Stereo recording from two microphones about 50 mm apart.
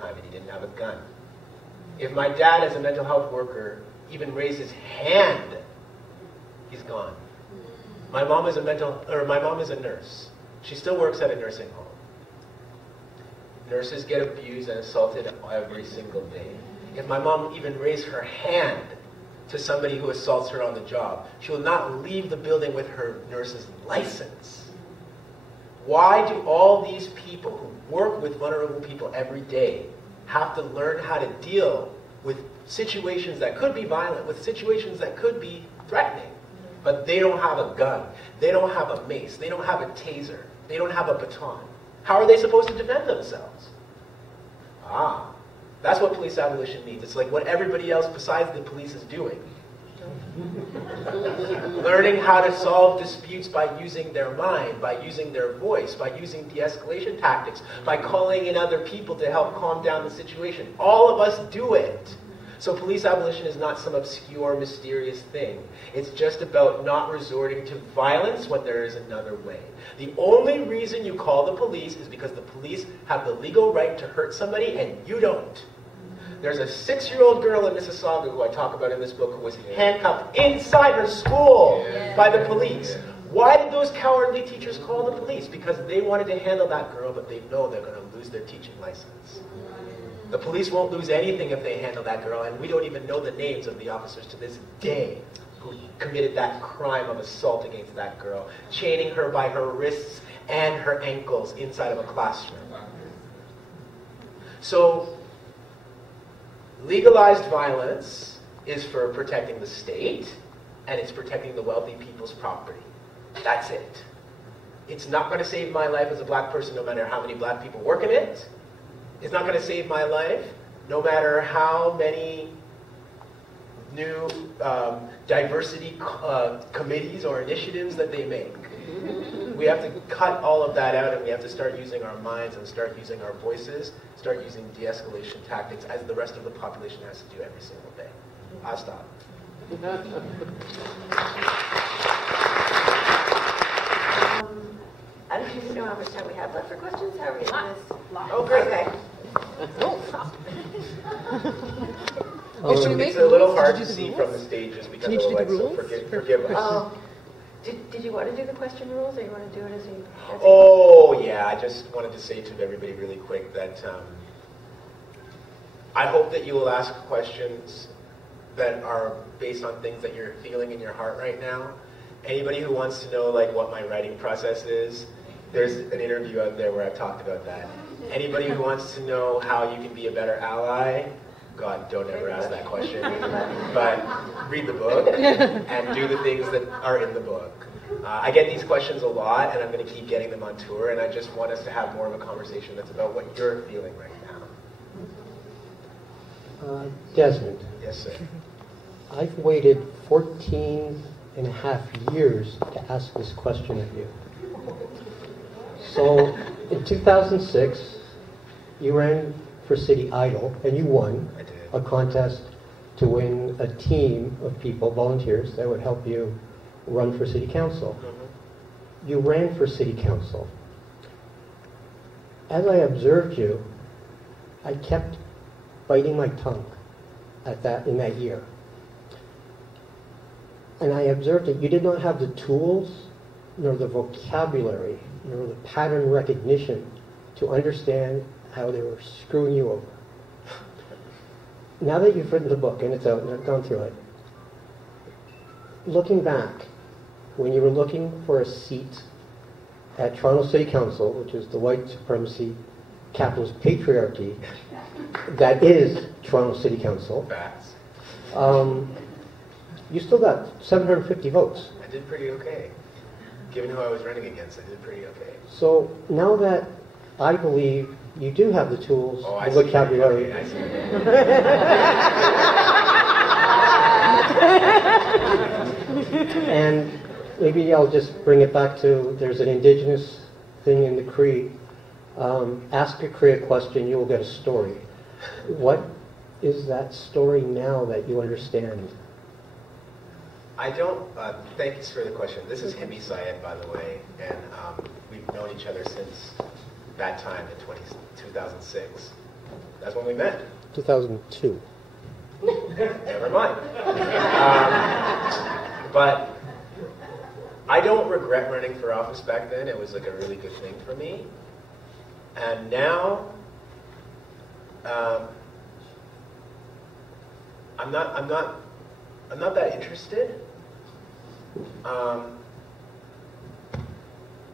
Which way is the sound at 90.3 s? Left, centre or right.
Centre.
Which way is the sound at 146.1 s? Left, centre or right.
Centre.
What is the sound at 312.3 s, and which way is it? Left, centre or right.
A man's voice, centre.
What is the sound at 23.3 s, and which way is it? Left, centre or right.
A man's voice, centre.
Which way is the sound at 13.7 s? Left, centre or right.
Centre.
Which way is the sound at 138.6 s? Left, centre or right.
Centre.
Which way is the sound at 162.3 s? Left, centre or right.
Centre.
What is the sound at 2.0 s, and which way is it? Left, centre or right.
A man's voice, centre.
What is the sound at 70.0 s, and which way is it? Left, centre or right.
A man's voice, centre.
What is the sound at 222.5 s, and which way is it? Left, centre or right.
Speech, centre.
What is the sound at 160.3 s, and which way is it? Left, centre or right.
Speech, centre.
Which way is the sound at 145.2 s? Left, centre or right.
Centre.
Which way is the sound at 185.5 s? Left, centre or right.
Centre.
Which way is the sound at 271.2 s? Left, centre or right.
Left.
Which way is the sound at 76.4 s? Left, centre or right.
Centre.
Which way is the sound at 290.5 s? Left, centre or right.
Centre.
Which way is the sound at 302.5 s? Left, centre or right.
Centre.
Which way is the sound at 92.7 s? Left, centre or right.
Centre.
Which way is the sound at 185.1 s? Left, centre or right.
Centre.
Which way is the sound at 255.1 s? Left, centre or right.
Centre.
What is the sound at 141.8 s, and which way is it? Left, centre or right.
Applause, centre.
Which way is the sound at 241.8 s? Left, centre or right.
Centre.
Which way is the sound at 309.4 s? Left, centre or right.
Centre.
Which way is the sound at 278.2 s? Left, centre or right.
Centre.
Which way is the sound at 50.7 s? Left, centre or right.
Centre.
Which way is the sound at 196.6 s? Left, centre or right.
Centre.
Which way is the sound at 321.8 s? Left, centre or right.
Centre.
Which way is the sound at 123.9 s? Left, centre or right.
Centre.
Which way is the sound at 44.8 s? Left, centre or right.
Centre.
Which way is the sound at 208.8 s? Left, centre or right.
Centre.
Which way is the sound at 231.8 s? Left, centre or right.
Centre.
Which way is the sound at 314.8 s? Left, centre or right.
Centre.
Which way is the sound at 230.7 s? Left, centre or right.
Centre.